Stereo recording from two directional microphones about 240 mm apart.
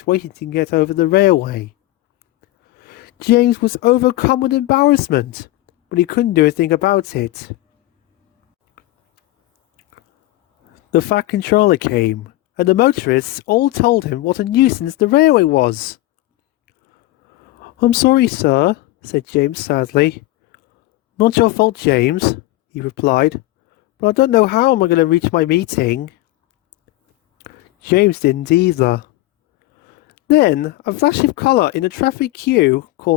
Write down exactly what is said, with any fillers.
waiting to get over the railway. James was overcome with embarrassment, but he couldn't do anything about it. The Fat Controller came, and the motorists all told him what a nuisance the railway was. "I'm sorry, sir," said James sadly. "Not your fault, James," he replied, "but I don't know how I'm going to reach my meeting." James didn't either. Then a flash of colour in the traffic queue caught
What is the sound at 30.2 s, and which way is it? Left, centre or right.
Speech, left.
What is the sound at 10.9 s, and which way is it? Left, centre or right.
Speech, left.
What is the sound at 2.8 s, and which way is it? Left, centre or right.
Speech, left.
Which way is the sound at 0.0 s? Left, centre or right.
Left.